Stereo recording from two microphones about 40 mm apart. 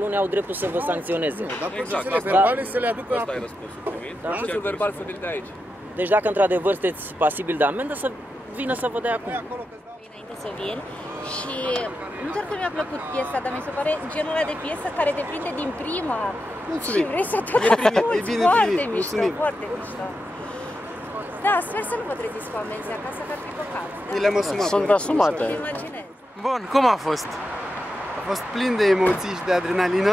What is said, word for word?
Nu ne au dreptul să vă sancționeze. Nu, dar procesele exact, verbale să le aducă acum. Asta e răspunsul primit. Da? Procesul verbal să vină de aici. Deci dacă într-adevăr sunteți pasibil de amendă, să vină să vă dea acum. Înainte să vin și nu doar că mi-a plăcut piesa, dar mi se pare genul ăla de piesă care te prinde din prima. Mulțumim. Și vrei să tot asculti. Foarte mișto, foarte mișto. Da, sper să nu vă treziți cu amenzi acasă, că ar fi păcat. Le-am asumat. Sunt asumate. Bun, cum a fost? A fost plin de emoții și de adrenalină.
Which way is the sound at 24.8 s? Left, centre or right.
Left.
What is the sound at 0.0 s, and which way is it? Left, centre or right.
Speech, right.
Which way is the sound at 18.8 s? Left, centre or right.
Left.